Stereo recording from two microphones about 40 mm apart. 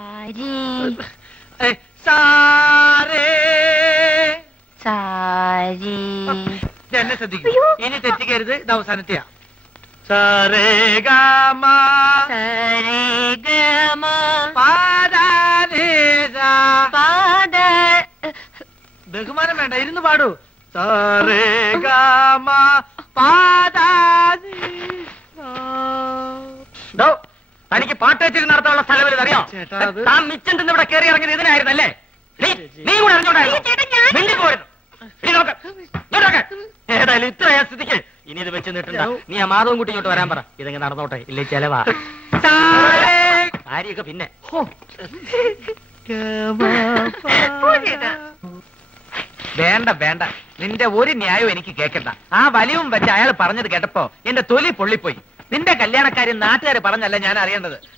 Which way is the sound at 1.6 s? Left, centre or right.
Left.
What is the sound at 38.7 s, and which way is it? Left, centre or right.
A man's voice, left.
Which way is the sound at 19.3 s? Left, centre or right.
Left.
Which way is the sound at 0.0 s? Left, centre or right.
Left.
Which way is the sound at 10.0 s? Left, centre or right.
Left.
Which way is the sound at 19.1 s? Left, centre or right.
Left.